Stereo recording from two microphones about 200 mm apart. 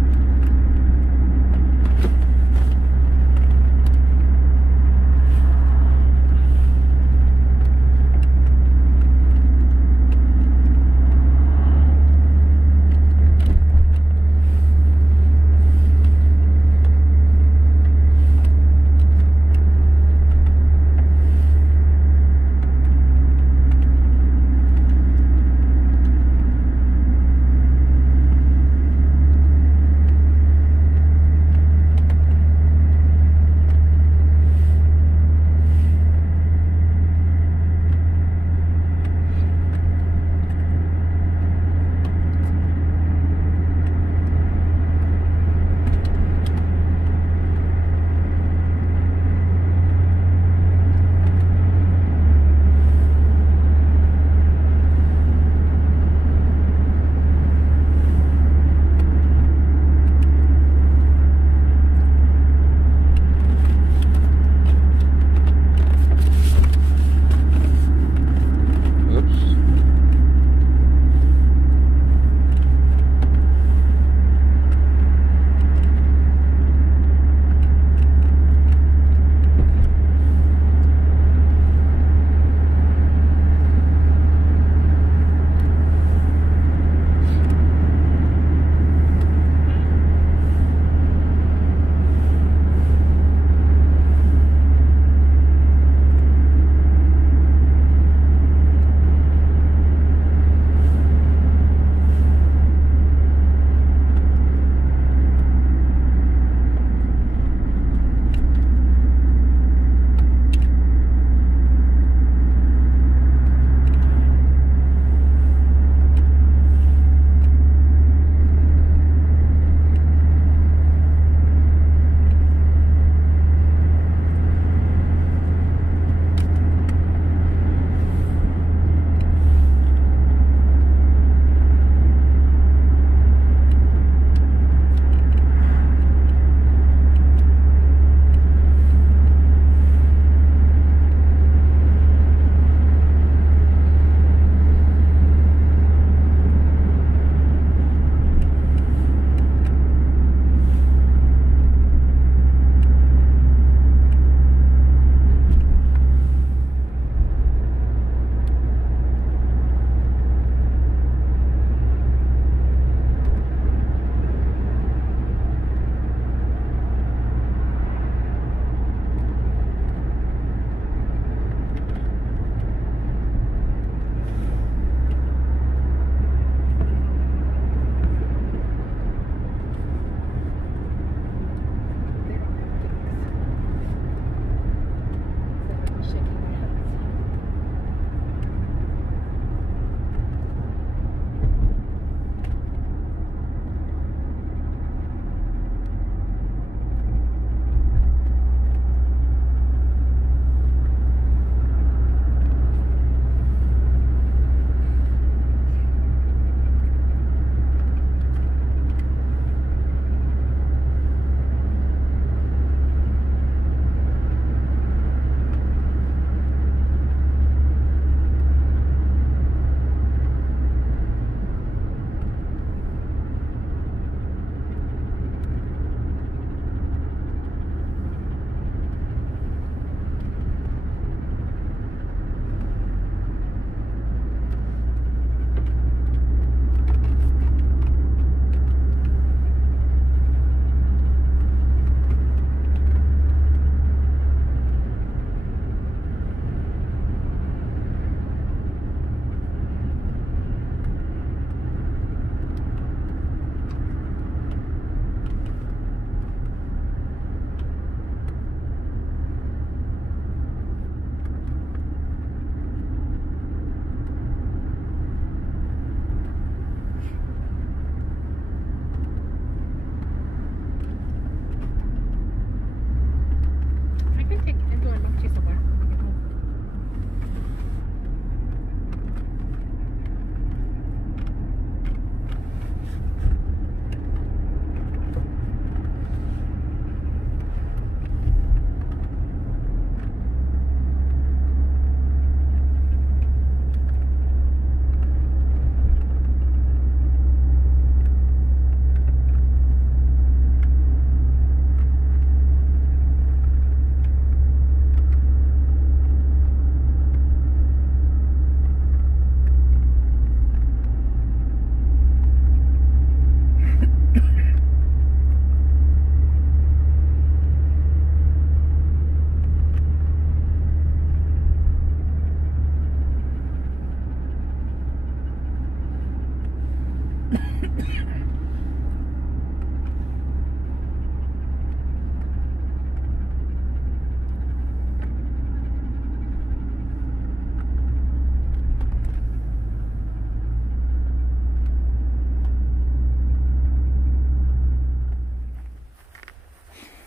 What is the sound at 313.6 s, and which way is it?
Vehicle, 40° right (ahead or behind).